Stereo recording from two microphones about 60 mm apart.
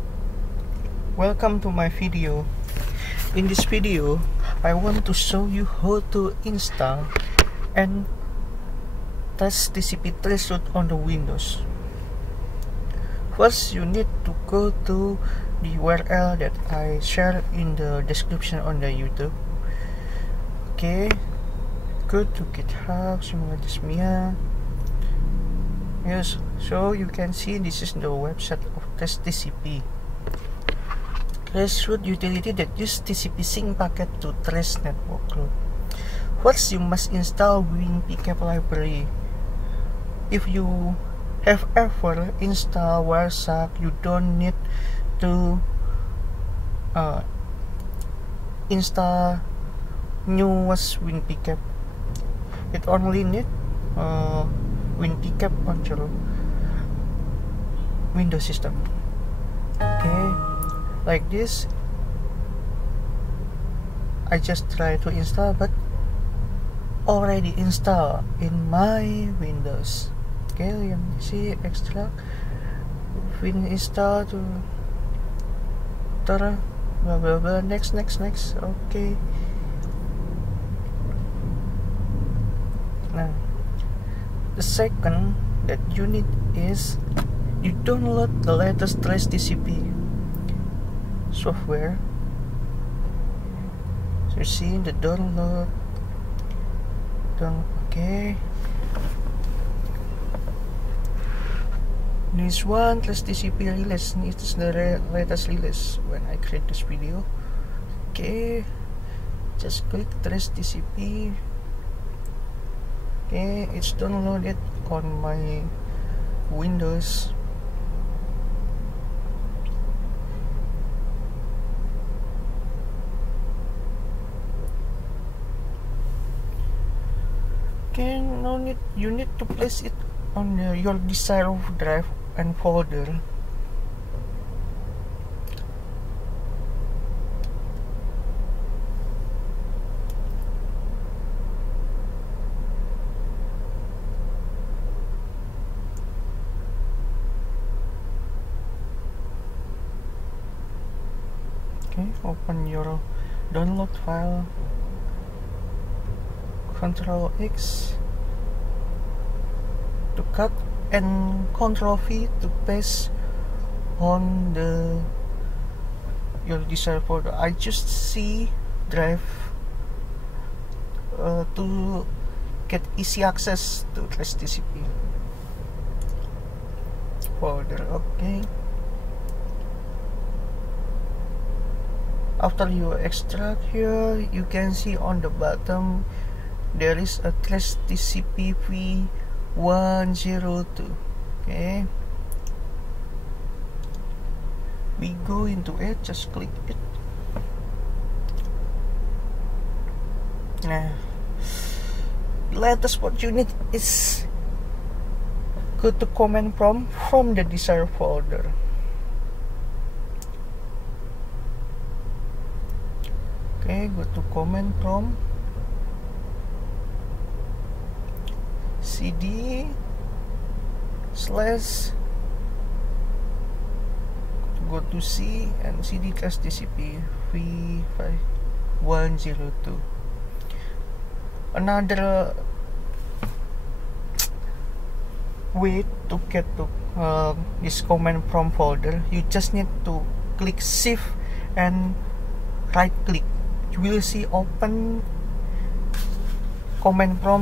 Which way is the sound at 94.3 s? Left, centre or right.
Centre.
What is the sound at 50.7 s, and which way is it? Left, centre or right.
Speech, centre.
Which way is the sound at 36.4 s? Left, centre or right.
Centre.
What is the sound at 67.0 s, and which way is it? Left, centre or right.
A woman's voice, centre.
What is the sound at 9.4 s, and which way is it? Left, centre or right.
Speech, centre.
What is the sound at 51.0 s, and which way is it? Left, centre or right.
Speech, centre.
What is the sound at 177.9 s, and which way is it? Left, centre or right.
Speech, centre.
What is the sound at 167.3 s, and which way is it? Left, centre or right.
Speech, centre.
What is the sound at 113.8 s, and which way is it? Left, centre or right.
Speech, centre.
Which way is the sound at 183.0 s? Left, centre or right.
Centre.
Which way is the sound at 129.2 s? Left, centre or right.
Centre.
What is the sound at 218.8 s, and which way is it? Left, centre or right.
Vehicle, centre.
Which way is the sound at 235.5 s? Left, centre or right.
Centre.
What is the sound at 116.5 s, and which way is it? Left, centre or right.
Speech, left.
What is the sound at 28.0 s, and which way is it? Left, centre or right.
Speech, centre.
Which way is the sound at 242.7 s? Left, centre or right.
Centre.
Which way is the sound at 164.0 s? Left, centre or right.
Centre.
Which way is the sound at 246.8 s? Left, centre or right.
Centre.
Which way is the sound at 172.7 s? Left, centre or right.
Centre.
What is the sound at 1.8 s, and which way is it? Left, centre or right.
Speech, centre.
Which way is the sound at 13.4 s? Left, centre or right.
Centre.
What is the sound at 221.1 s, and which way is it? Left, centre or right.
Speech, centre.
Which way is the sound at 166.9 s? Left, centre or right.
Centre.